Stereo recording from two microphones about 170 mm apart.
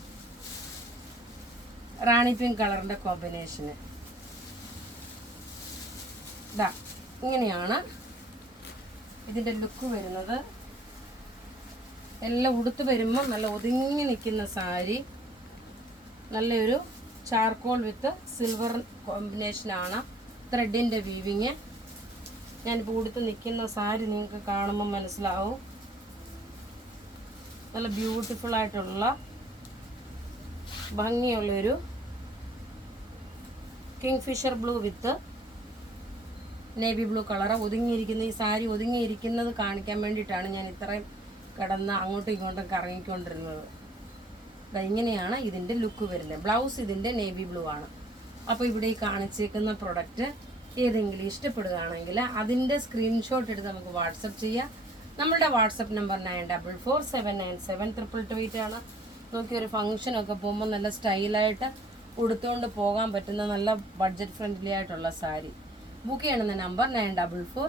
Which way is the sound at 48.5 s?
25° right (ahead or behind).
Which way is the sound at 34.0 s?
20° right (ahead or behind).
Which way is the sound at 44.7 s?
25° right (ahead or behind).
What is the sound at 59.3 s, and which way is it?
Speech, 20° right (ahead or behind).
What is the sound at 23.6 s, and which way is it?
A woman's voice, 20° right (ahead or behind).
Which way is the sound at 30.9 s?
20° right (ahead or behind).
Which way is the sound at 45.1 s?
25° right (ahead or behind).